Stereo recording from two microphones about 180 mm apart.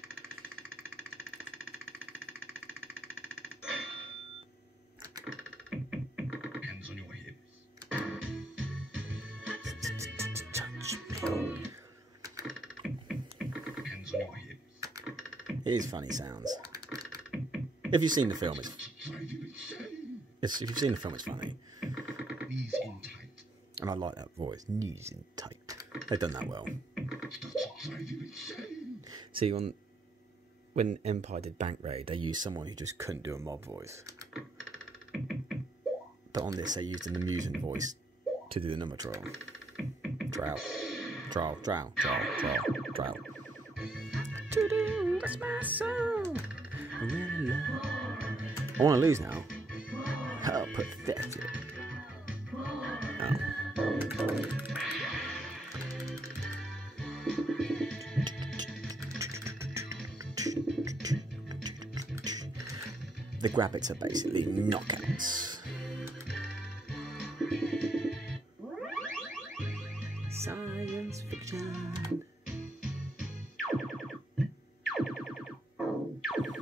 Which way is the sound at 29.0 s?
20° right (ahead or behind).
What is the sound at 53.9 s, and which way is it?
Music, 10° right (ahead or behind).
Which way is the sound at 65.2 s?
50° right (ahead or behind).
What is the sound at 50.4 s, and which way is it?
Music, 20° right (ahead or behind).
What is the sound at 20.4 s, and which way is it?
Speech, 25° right (ahead or behind).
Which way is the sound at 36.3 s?
20° right (ahead or behind).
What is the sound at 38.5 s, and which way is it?
Speech, 30° right (ahead or behind).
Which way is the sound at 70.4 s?
15° right (ahead or behind).